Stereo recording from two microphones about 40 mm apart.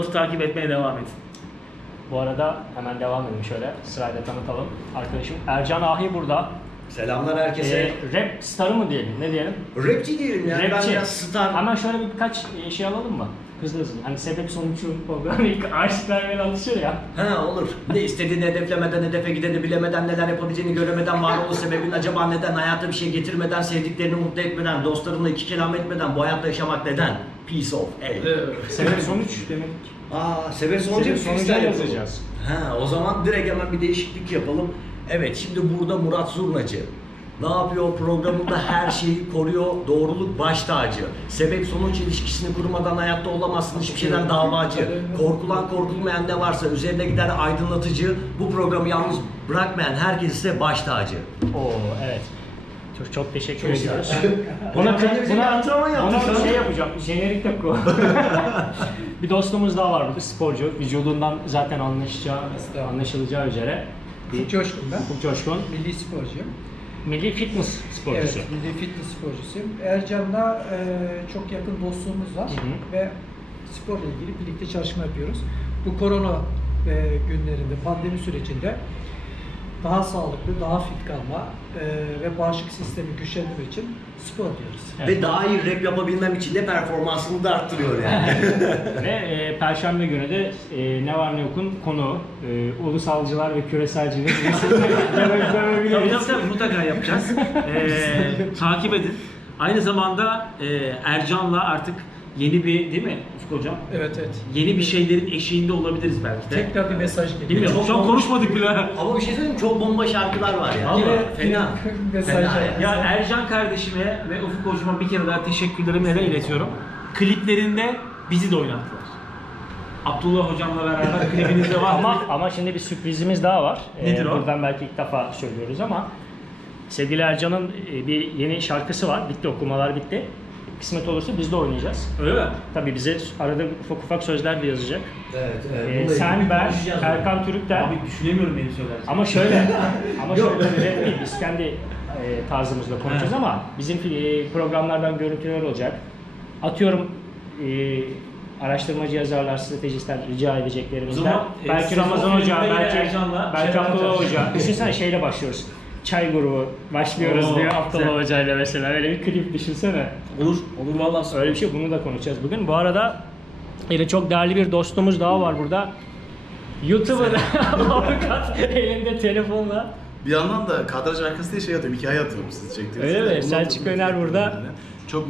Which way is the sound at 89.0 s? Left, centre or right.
Left.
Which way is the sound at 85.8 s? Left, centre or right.
Centre.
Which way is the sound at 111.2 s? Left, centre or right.
Left.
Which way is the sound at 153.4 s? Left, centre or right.
Centre.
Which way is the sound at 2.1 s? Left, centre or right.
Left.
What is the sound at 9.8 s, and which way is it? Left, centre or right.
Speech, centre.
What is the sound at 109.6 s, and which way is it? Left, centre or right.
A man's voice, left.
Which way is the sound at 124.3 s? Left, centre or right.
Left.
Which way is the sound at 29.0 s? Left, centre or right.
Left.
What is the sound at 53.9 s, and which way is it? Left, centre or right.
A man's voice, left.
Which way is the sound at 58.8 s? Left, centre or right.
Left.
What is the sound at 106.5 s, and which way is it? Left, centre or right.
Speech, centre.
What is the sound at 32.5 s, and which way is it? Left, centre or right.
A man's voice, centre.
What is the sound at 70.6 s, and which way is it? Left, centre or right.
Mantra, centre.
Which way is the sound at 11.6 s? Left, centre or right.
Left.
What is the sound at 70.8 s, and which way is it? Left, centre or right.
Speech, left.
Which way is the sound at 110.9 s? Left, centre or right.
Left.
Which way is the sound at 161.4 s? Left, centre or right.
Left.